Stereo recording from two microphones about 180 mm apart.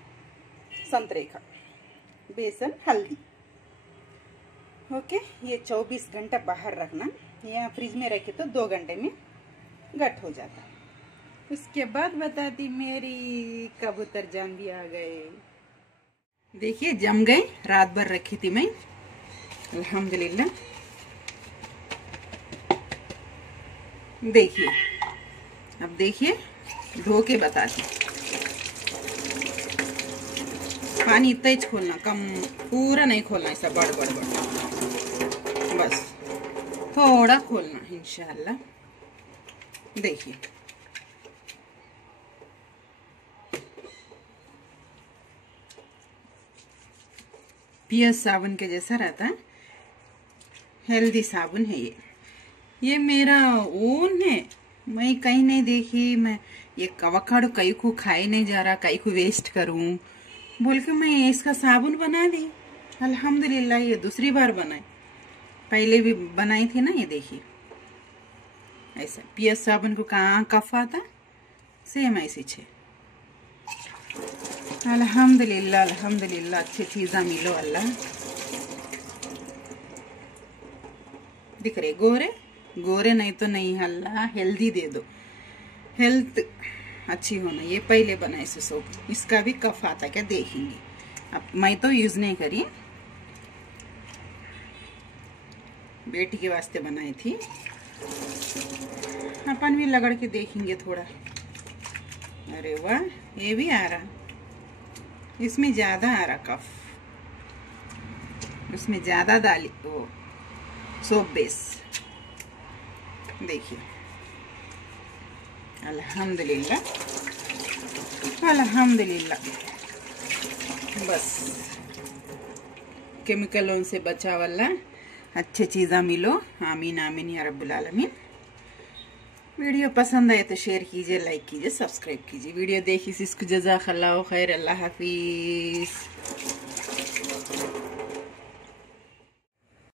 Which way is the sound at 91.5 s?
70° left (ahead or behind).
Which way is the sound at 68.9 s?
60° left (ahead or behind).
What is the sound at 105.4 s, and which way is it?
A woman's voice, 65° left (ahead or behind).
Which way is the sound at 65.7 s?
65° left (ahead or behind).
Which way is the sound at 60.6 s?
65° left (ahead or behind).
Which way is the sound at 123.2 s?
55° left (ahead or behind).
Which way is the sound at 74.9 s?
55° left (ahead or behind).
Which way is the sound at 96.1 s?
70° left (ahead or behind).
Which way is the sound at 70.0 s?
65° left (ahead or behind).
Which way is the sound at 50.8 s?
65° left (ahead or behind).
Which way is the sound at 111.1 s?
60° left (ahead or behind).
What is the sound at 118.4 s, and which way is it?
Speech, 75° left (ahead or behind).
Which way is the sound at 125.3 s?
75° left (ahead or behind).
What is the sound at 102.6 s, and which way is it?
A woman's voice, 60° left (ahead or behind).